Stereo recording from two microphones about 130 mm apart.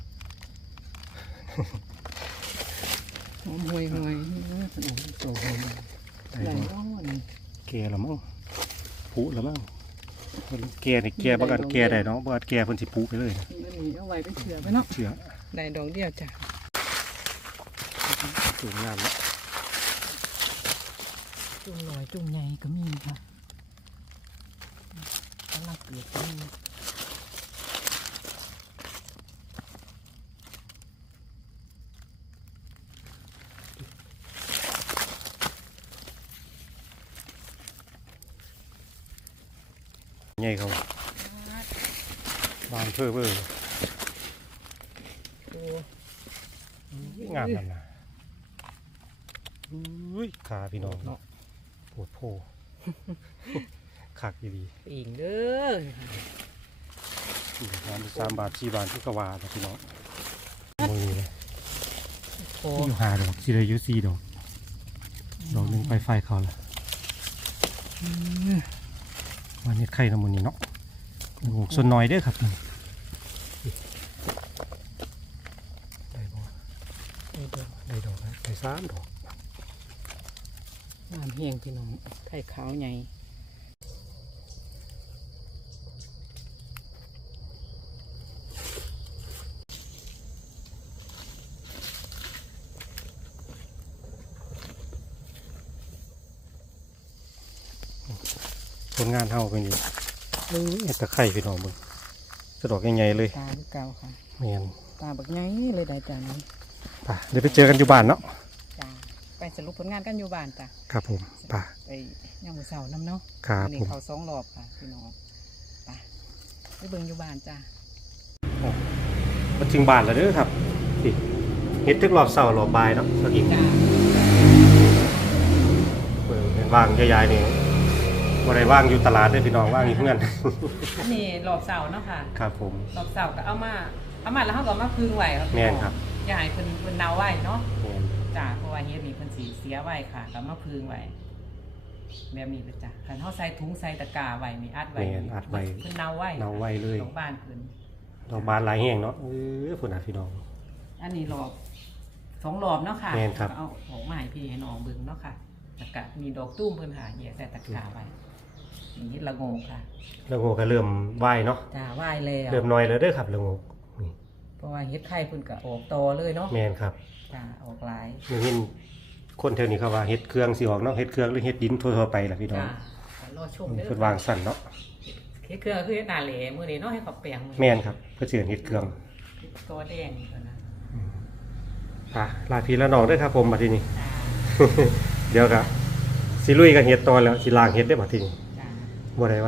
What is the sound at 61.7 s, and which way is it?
Crumpling, 60° right (ahead or behind).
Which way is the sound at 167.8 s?
25° right (ahead or behind).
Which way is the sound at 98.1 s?
5° right (ahead or behind).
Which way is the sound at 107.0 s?
30° right (ahead or behind).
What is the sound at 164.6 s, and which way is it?
Speech, 25° right (ahead or behind).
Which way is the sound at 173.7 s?
5° right (ahead or behind).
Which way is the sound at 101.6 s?
15° left (ahead or behind).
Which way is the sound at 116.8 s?
5° right (ahead or behind).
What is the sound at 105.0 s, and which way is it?
Speech, 20° left (ahead or behind).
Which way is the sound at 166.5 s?
Centre (ahead or behind).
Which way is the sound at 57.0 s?
20° left (ahead or behind).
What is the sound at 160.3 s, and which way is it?
Speech, 5° right (ahead or behind).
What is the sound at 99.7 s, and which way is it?
Speech, 15° left (ahead or behind).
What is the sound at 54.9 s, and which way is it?
Speech, 70° right (ahead or behind).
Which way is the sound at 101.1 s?
5° right (ahead or behind).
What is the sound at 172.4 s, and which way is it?
Speech, 10° right (ahead or behind).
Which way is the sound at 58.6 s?
5° left (ahead or behind).